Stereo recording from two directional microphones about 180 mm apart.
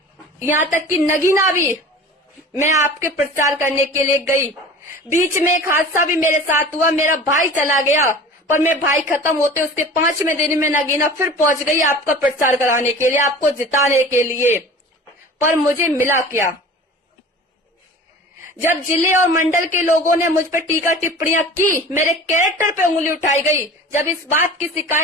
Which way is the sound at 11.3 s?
45° left (ahead or behind).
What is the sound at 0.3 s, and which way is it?
A woman's voice, 10° right (ahead or behind).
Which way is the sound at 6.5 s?
15° right (ahead or behind).